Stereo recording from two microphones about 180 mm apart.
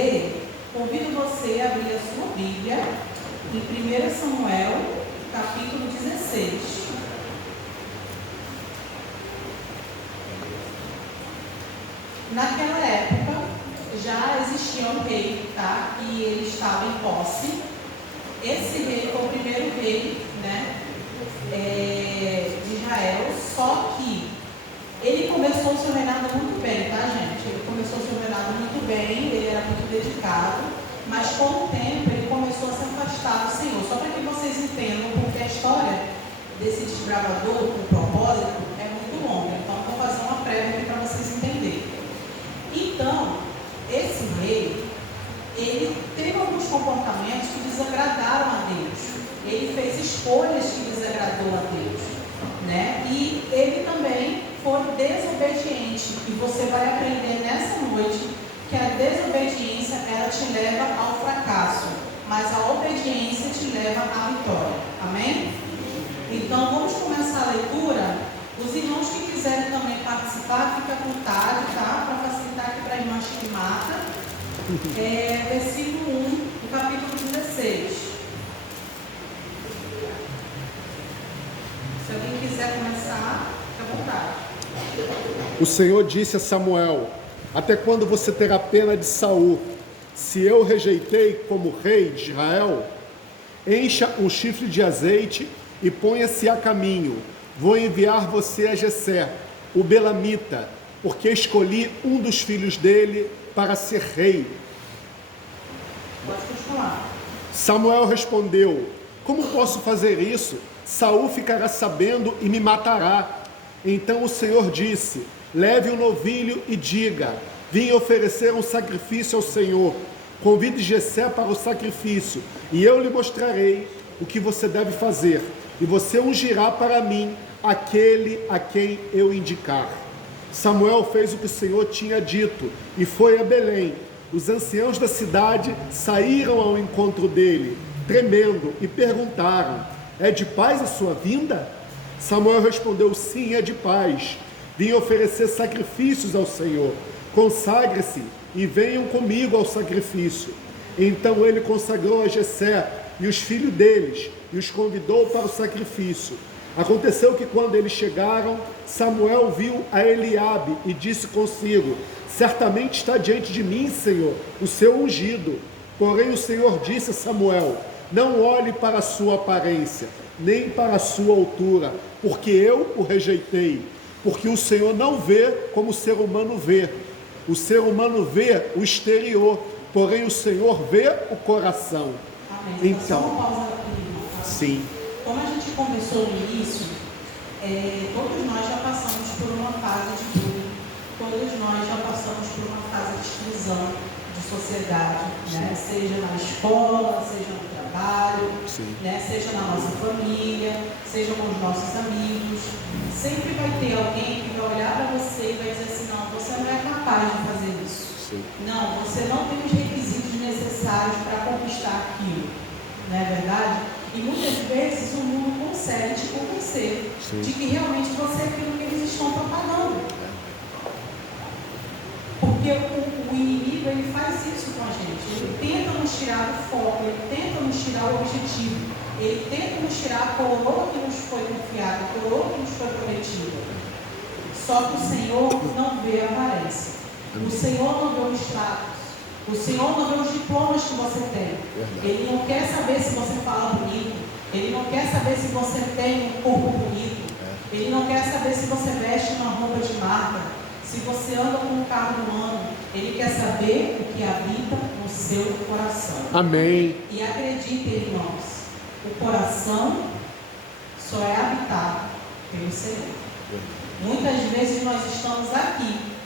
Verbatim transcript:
Convido você a abrir a sua Bíblia em primeiro Samuel, capítulo dezesseis. Naquela época, já existia um rei, tá? E ele estava em posse. Esse rei foi o primeiro rei, né, é, de Israel, só que ele começou o seu reinado muito bem, tá, gente? Ele começou o seu reinado muito bem, ele era muito dedicado, mas com o tempo ele começou a se afastar do Senhor. Só para que vocês entendam, porque a história desse desbravador, com propósito, é muito longa. Então, vou fazer uma prévia aqui para vocês entenderem. Então, esse rei, ele teve alguns comportamentos que desagradaram a Deus. Ele fez escolhas que desagradou a Deus, né? E ele também foi desobediente. E você vai aprender nessa noite que a desobediência, ela te leva ao fracasso, mas a obediência te leva à vitória. Amém? Então, vamos começar a leitura. Os irmãos que quiserem também participar, fica à vontade, tá? Para facilitar aqui para a irmã Chiquimata. É, versículo um do capítulo dezesseis. Se alguém quiser começar, fica à vontade. O Senhor disse a Samuel: até quando você terá pena de Saul? Se eu rejeitei como rei de Israel, encha um chifre de azeite e ponha-se a caminho. Vou enviar você a Jessé, o belamita, porque escolhi um dos filhos dele para ser rei. Pode continuar. Samuel respondeu: como posso fazer isso? Saul ficará sabendo e me matará. Então o Senhor disse: leve um novilho e diga: vim oferecer um sacrifício ao Senhor. Convide Jessé para o sacrifício, e eu lhe mostrarei o que você deve fazer, e você ungirá para mim aquele a quem eu indicar. Samuel fez o que o Senhor tinha dito e foi a Belém. Os anciãos da cidade saíram ao encontro dele, tremendo, e perguntaram: é de paz a sua vinda? Samuel respondeu: sim, é de paz. Vim oferecer sacrifícios ao Senhor. Consagre-se e venham comigo ao sacrifício. Então ele consagrou a Jessé e os filhos deles e os convidou para o sacrifício. Aconteceu que quando eles chegaram, Samuel viu a Eliabe e disse consigo: certamente está diante de mim, Senhor, o seu ungido. Porém o Senhor disse a Samuel: não olhe para a sua aparência, nem para a sua altura, porque eu o rejeitei. Porque o Senhor não vê como o ser humano vê. O ser humano vê o exterior, porém o Senhor vê o coração. Amém. Então, só uma pausa aqui, irmão, tá? Sim. Como a gente conversou no início, é, todos nós já passamos por uma fase de bullying, todos nós já passamos por uma fase de exclusão de sociedade, né? Seja na escola, seja no trabalho, né? Seja na nossa família, seja com os nossos amigos. Sempre vai ter alguém que vai olhar para você e vai dizer assim: não, você não é capaz de fazer isso. Sim. Não, você não tem os requisitos necessários para conquistar aquilo. Não é verdade? E muitas vezes o mundo consegue te convencer Sim. de que realmente você é aquilo que eles estão propagando. Porque o, o inimigo, ele faz isso com a gente. Ele tenta nos tirar do foco, ele tenta nos tirar o objetivo, ele tenta nos tirar a coroa que nos foi confiada, a coroa que nos foi prometida. Só que o Senhor não vê a aparência. O Senhor não vê os status. O Senhor não vê os diplomas que você tem. Verdade. Ele não quer saber se você fala bonito. Ele não quer saber se você tem um corpo bonito. É. Ele não quer saber se você veste uma roupa de marca, se você anda com um carro no ano. Ele quer saber o que habita no seu coração. Amém. E acreditem, irmãos, o coração só é habitado pelo Senhor. É. Muitas vezes nós estamos aqui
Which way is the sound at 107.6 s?
40° left (ahead or behind).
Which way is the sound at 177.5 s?
40° left (ahead or behind).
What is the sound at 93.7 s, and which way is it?
Speech, 40° left (ahead or behind).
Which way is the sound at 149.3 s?
45° left (ahead or behind).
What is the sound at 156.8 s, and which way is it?
A man's voice, 40° left (ahead or behind).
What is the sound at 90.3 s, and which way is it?
Speech, 35° left (ahead or behind).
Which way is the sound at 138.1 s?
40° left (ahead or behind).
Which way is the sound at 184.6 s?
45° left (ahead or behind).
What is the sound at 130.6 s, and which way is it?
Speech, 40° left (ahead or behind).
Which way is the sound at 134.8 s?
45° left (ahead or behind).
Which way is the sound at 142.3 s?
40° left (ahead or behind).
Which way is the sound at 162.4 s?
45° left (ahead or behind).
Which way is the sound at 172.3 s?
40° left (ahead or behind).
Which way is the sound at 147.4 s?
45° left (ahead or behind).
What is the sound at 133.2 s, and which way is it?
A man's voice, 40° left (ahead or behind).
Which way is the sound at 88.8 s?
35° left (ahead or behind).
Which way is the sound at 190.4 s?
50° left (ahead or behind).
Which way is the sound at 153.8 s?
45° left (ahead or behind).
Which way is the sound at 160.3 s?
45° left (ahead or behind).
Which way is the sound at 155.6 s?
55° left (ahead or behind).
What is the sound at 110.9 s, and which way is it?
Speech, 40° left (ahead or behind).